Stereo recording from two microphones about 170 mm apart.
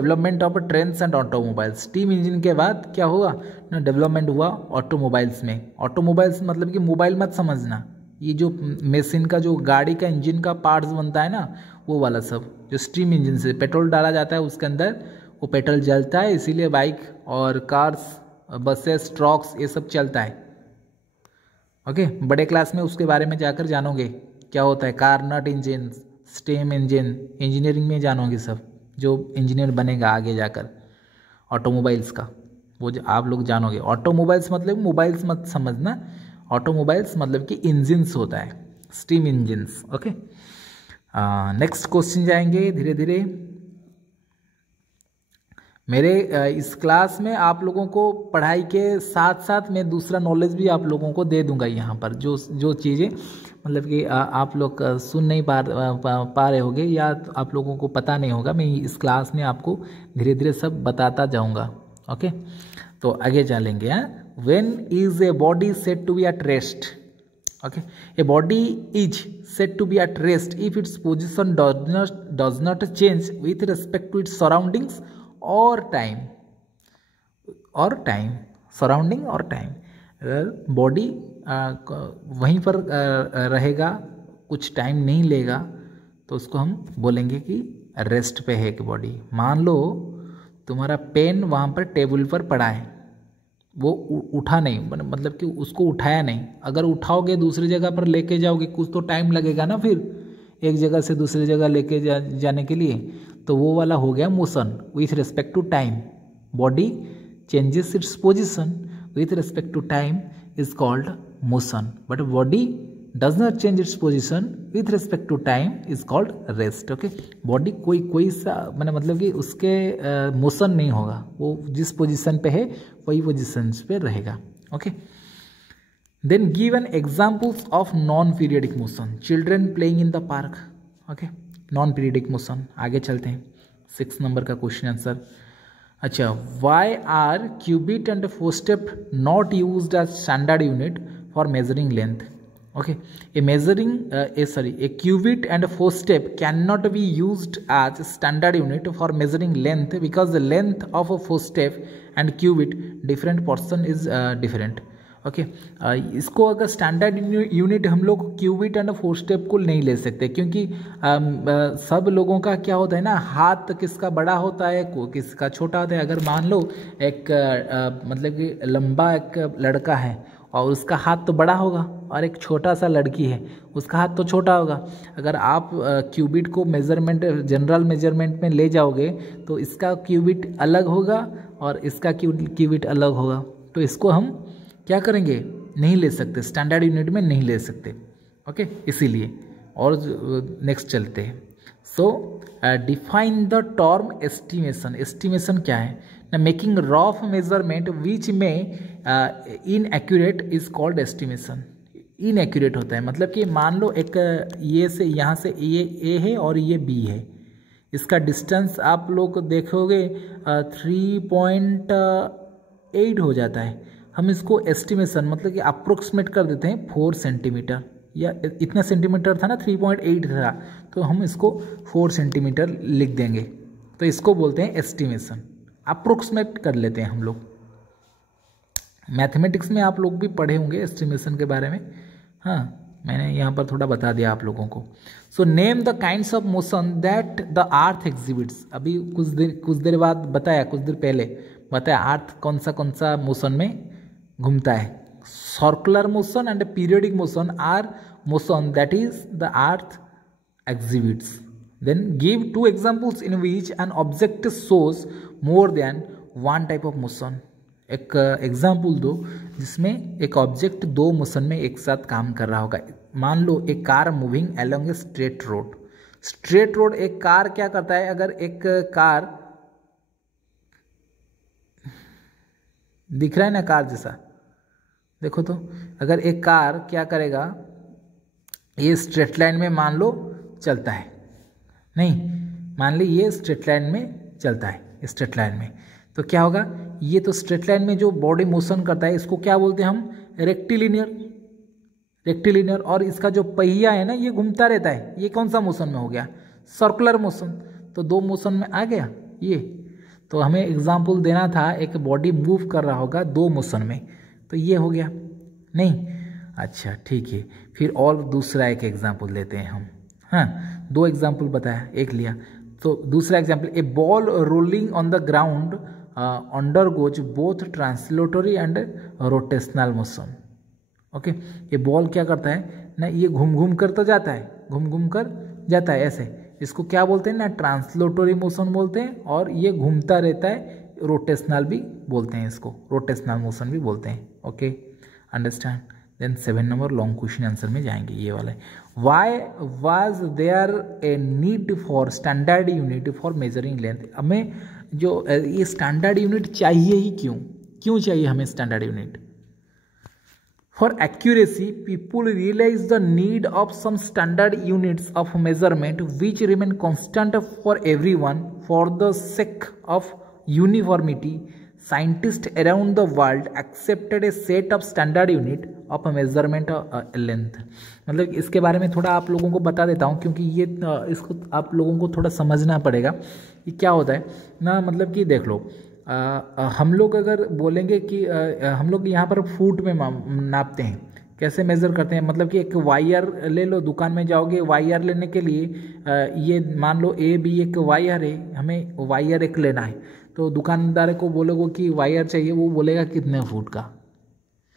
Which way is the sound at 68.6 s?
15° left (ahead or behind).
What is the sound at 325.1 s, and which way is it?
A man's voice, 15° right (ahead or behind).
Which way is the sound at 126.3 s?
10° right (ahead or behind).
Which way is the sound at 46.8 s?
15° right (ahead or behind).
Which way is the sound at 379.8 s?
10° right (ahead or behind).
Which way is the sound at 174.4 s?
5° left (ahead or behind).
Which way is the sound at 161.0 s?
5° right (ahead or behind).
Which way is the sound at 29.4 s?
5° right (ahead or behind).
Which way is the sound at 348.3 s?
Centre (ahead or behind).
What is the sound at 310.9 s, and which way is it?
A man's voice, 20° right (ahead or behind).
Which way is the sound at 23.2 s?
5° right (ahead or behind).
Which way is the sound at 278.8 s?
15° right (ahead or behind).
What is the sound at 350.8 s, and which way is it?
A man's voice, 20° right (ahead or behind).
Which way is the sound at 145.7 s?
Centre (ahead or behind).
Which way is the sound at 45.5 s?
20° right (ahead or behind).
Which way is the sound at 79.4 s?
5° right (ahead or behind).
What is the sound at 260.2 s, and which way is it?
A man's voice, 20° right (ahead or behind).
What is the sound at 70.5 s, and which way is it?
Speech, 20° left (ahead or behind).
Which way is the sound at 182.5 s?
10° left (ahead or behind).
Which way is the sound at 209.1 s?
30° right (ahead or behind).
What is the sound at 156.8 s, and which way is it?
A man's voice, 15° right (ahead or behind).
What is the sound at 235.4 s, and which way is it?
Speech, 15° right (ahead or behind).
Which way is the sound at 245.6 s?
25° right (ahead or behind).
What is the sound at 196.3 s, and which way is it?
Speech, 15° right (ahead or behind).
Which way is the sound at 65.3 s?
10° right (ahead or behind).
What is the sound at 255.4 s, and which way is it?
A man's voice, 20° right (ahead or behind).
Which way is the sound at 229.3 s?
25° right (ahead or behind).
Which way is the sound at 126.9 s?
Centre (ahead or behind).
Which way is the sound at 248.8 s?
15° right (ahead or behind).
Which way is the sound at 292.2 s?
20° right (ahead or behind).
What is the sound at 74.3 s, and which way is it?
Speech, 5° right (ahead or behind).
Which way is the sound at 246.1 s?
15° right (ahead or behind).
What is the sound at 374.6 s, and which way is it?
A man's voice, 25° right (ahead or behind).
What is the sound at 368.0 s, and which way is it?
A man's voice, 5° left (ahead or behind).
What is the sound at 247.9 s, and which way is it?
A man's voice, centre (ahead or behind).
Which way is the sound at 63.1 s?
20° right (ahead or behind).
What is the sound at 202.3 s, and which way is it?
Speech, 20° right (ahead or behind).